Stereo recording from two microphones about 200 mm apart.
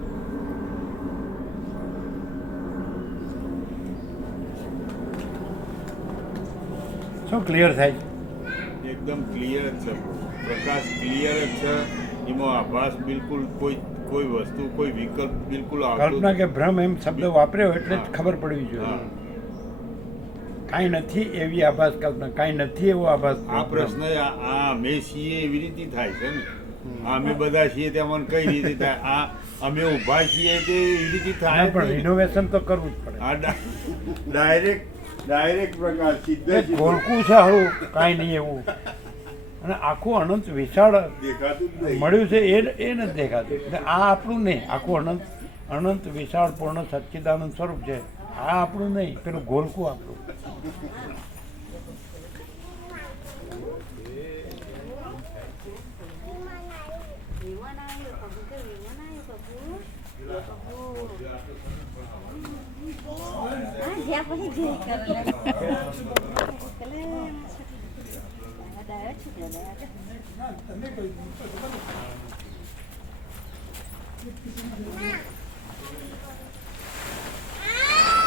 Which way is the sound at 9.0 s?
35° right (ahead or behind).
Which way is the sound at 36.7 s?
5° right (ahead or behind).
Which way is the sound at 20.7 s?
5° right (ahead or behind).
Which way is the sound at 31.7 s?
5° right (ahead or behind).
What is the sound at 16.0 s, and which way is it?
A man's voice, centre (ahead or behind).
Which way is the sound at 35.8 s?
10° left (ahead or behind).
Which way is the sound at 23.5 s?
35° right (ahead or behind).